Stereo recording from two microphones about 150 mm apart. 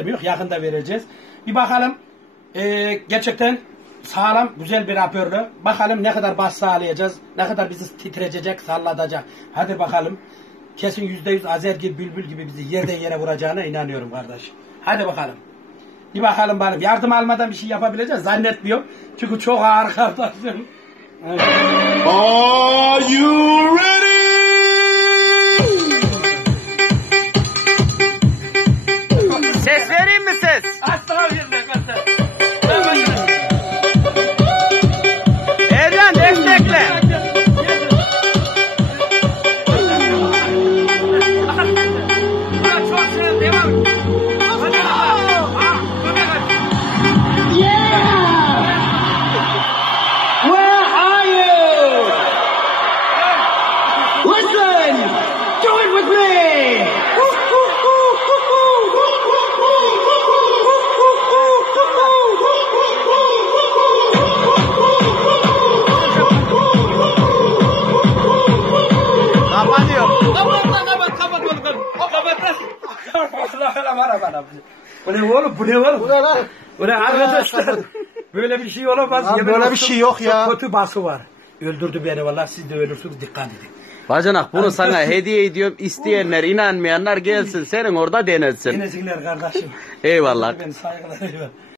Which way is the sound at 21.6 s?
15° left (ahead or behind).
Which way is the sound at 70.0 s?
10° left (ahead or behind).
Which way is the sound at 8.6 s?
25° right (ahead or behind).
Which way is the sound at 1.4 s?
20° right (ahead or behind).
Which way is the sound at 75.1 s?
15° right (ahead or behind).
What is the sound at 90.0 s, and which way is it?
A man's voice, centre (ahead or behind).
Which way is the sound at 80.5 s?
20° right (ahead or behind).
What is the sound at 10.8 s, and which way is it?
A man's voice, 20° right (ahead or behind).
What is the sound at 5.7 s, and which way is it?
A man's voice, 25° right (ahead or behind).